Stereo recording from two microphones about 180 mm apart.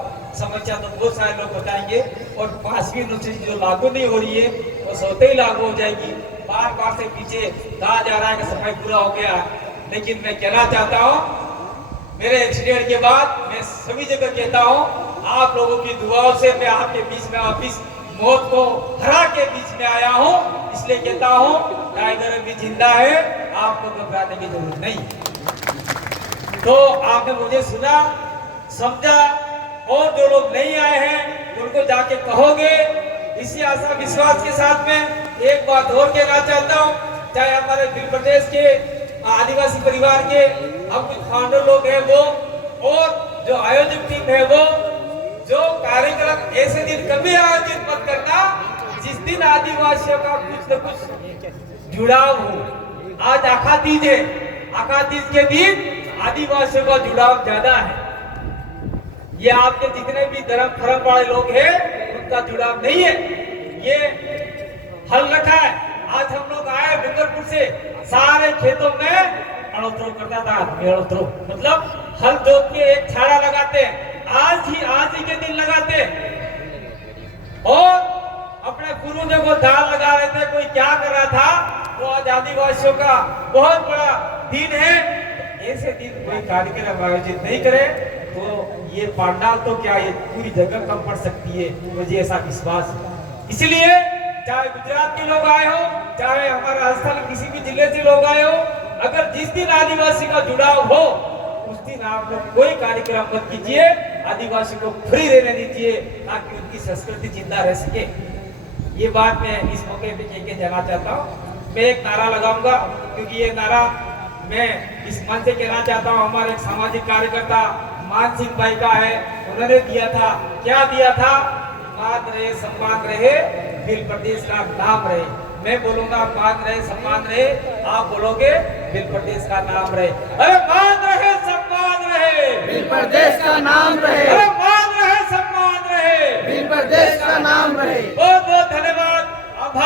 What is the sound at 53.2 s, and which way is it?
Speech, 60° right (ahead or behind).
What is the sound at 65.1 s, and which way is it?
Speech, 55° right (ahead or behind).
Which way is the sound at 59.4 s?
60° right (ahead or behind).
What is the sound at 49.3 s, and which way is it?
Speech, 60° right (ahead or behind).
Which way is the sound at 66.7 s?
55° right (ahead or behind).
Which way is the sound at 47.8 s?
60° right (ahead or behind).